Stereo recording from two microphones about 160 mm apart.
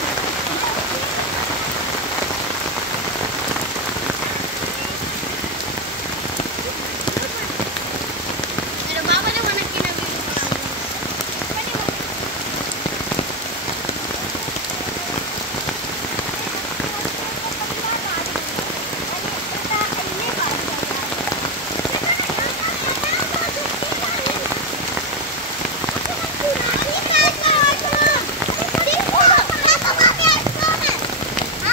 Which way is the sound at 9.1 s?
90° right.